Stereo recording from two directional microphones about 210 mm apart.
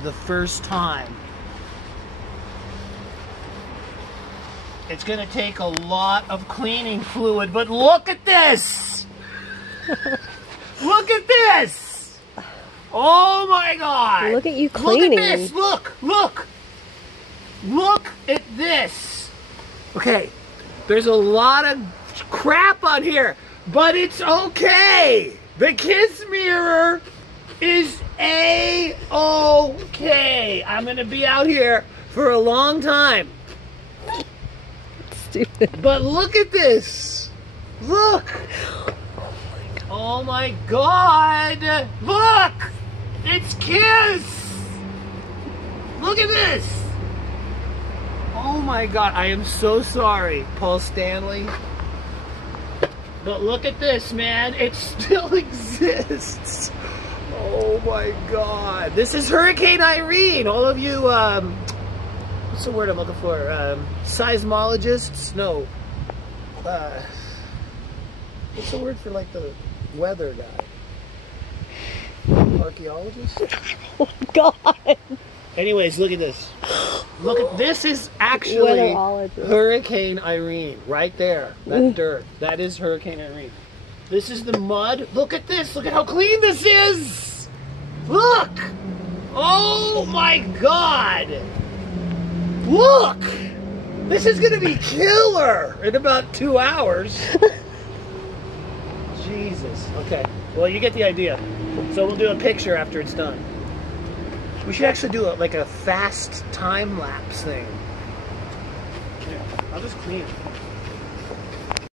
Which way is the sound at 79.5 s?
20° right (ahead or behind).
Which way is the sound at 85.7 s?
20° right (ahead or behind).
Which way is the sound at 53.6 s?
Centre (ahead or behind).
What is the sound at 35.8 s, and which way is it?
A man's voice, 5° right (ahead or behind).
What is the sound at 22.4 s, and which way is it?
A man's voice, 5° right (ahead or behind).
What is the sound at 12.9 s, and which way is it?
Speech, 10° right (ahead or behind).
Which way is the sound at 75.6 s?
35° right (ahead or behind).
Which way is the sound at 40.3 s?
5° left (ahead or behind).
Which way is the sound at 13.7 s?
5° left (ahead or behind).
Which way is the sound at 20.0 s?
15° right (ahead or behind).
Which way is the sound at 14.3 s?
15° left (ahead or behind).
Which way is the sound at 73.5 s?
40° left (ahead or behind).